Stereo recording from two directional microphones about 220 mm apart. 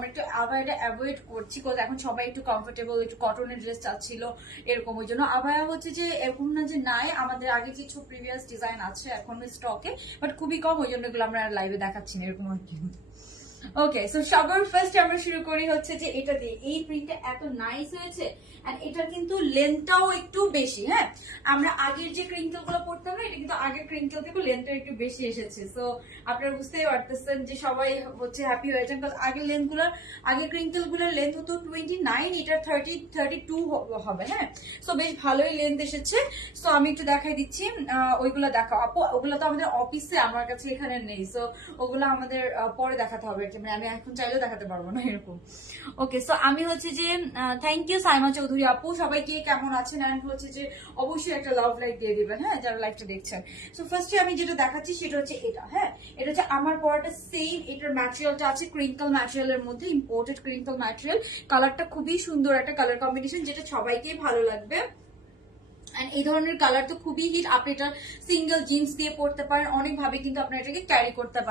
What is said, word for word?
একটু আবায়াটা অ্যাভয়েড করছি, কারণ এখন সবাই একটু কমফোর্টেবল, একটু কটনের ড্রেস চাচ্ছিল এরকম। ওই জন্য আবায়া হচ্ছে যে এরকম না যে নাই, আমাদের আগে কিছু প্রিভিয়াস ডিজাইন আছে এখন স্টকে, বাট খুবই কম, ওই জন্য এগুলো আমরা লাইভে দেখাচ্ছি না এরকম আর কি। ওকে, সো সবার ফার্স্ট আমরা শুরু করি হচ্ছে যে এটা দিয়ে। এই প্রিন্টটা এত নাইস হয়েছে, এন্ড এটা কিন্তু লেন্থটাও একটু বেশি। হ্যাঁ, আমরা আগের যে ক্রিঙ্কেল গুলো পড়তাম না, এটা কিন্তু আগের ক্রিঙ্কেল থেকে লেন্থটা একটু বেশি এসেছে। সো আপনারা বুঝতেই পারতেছেন যে সবাই হচ্ছে হ্যাপি হয়েছেন, কারণ আগের লেন্থ গুলোর আগের ক্রিঙ্কেল গুলোর লেন্থ হতো টোয়েন্টি নাইন, এটা থার্টি থার্টি টু হবে। হ্যাঁ, সো বেশ ভালোই লেন্থ এসেছে। সো আমি একটু দেখাই দিচ্ছি, ওইগুলো দেখাও আপু। ওগুলো তো আমাদের অফিসে, আমার কাছে এখানে নেই, সো ওগুলো আমাদের পরে দেখাতে হবে। মানে আমি এখন চাইলেও দেখাতে পারবো না এরকম। ওকে, সো আমি হচ্ছে যে থ্যাংক ইউ সাইমা চৌধুরী আপু, সবাই কে কেমন আছেন, এন্ড হচ্ছে যে অবশ্যই একটা লাভ লাইক দিয়ে দিবেন হ্যাঁ যারা লাইভটা দেখছেন। সো ফার্স্টে আমি যেটা দেখাচ্ছি সেটা হচ্ছে এটা। হ্যাঁ, এটা হচ্ছে আমার পরাটা সেম, এটার ম্যাটেরিয়ালটা আছে ক্রিঙ্কল ম্যাটেরিয়ালের মধ্যে, ইম্পোর্টেড ক্রিঙ্কল ম্যাটেরিয়াল। কালারটা খুবই সুন্দর একটা কালার কম্বিনেশন, যেটা সবাইকেই ভালো লাগবে। এই ধরনের কালার তো খুবই হিট, আপনি এটা সিঙ্গেল জিন্স দিয়ে পরতে পারেন, অনেকভাবে কিন্তু আপনার এটাকে ক্যারি করতে পারেন।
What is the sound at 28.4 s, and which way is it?
A woman's voice, 10° right (ahead or behind).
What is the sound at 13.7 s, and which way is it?
A woman's voice, 15° right (ahead or behind).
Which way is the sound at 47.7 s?
10° right (ahead or behind).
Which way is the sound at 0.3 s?
15° right (ahead or behind).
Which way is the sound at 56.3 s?
10° right (ahead or behind).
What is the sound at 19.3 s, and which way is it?
A woman's voice, 10° right (ahead or behind).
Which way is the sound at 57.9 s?
15° right (ahead or behind).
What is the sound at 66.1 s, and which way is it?
A woman's voice, 15° right (ahead or behind).